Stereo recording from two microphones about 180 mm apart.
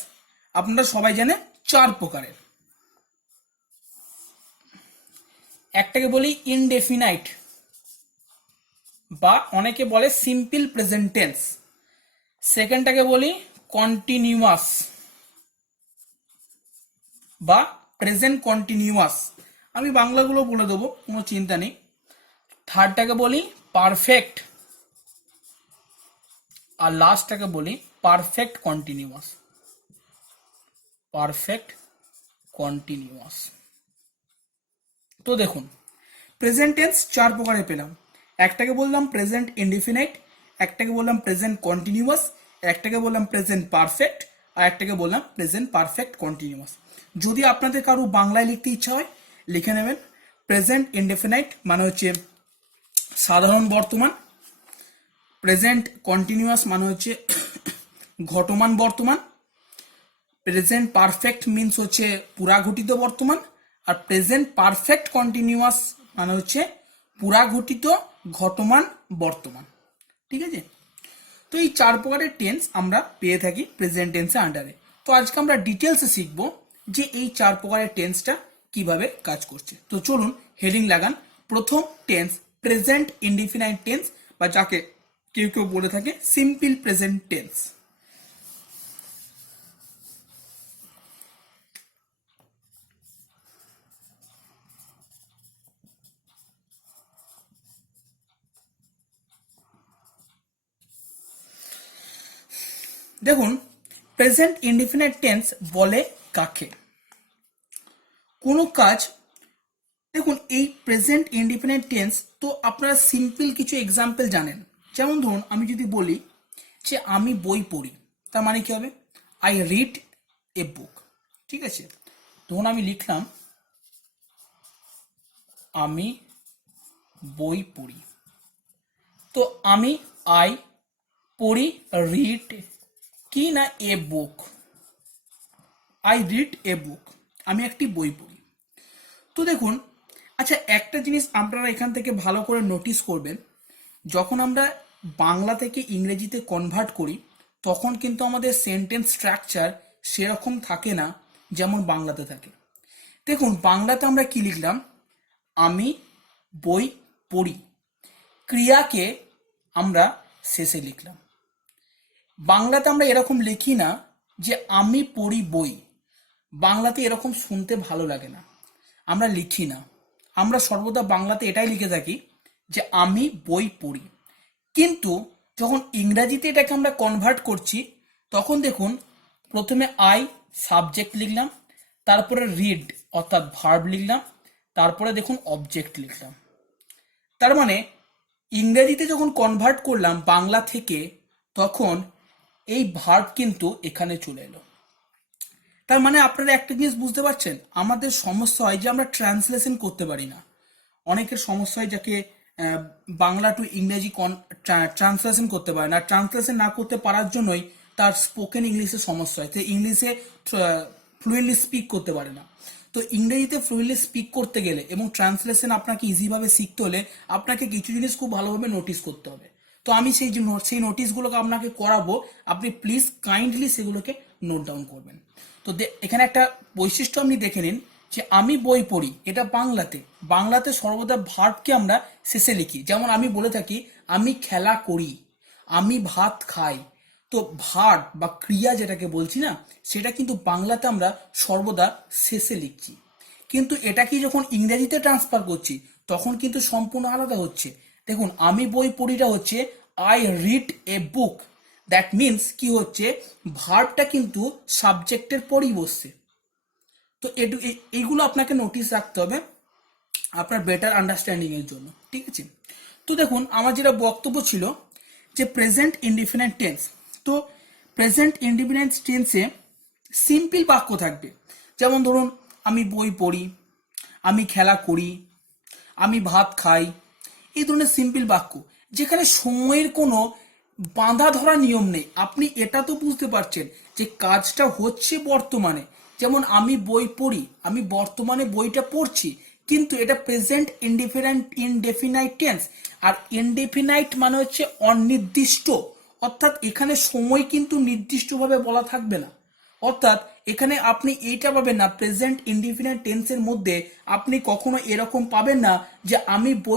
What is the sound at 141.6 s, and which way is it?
A woman's voice, 65° right (ahead or behind).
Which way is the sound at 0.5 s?
65° right (ahead or behind).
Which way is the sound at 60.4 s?
70° right (ahead or behind).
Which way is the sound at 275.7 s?
65° right (ahead or behind).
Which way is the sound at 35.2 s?
55° right (ahead or behind).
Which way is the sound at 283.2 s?
60° right (ahead or behind).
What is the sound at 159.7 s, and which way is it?
Speech, 60° right (ahead or behind).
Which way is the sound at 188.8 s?
65° right (ahead or behind).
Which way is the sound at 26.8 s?
55° right (ahead or behind).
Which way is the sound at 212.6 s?
70° right (ahead or behind).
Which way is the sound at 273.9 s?
65° right (ahead or behind).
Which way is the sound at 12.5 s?
60° right (ahead or behind).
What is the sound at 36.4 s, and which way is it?
Speech, 70° right (ahead or behind).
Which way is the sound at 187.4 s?
65° right (ahead or behind).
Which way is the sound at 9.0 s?
55° right (ahead or behind).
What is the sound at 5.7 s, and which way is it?
Speech, 60° right (ahead or behind).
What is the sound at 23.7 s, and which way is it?
Speech, 55° right (ahead or behind).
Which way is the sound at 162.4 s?
65° right (ahead or behind).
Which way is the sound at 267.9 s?
60° right (ahead or behind).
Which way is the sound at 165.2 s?
65° right (ahead or behind).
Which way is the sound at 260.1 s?
65° right (ahead or behind).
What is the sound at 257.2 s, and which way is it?
Speech, 70° right (ahead or behind).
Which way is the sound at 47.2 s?
65° right (ahead or behind).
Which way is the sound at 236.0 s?
65° right (ahead or behind).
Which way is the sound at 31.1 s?
55° right (ahead or behind).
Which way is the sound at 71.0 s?
65° right (ahead or behind).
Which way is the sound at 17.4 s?
55° right (ahead or behind).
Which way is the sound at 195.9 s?
70° right (ahead or behind).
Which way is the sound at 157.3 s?
65° right (ahead or behind).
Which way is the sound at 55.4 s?
65° right (ahead or behind).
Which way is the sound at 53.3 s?
65° right (ahead or behind).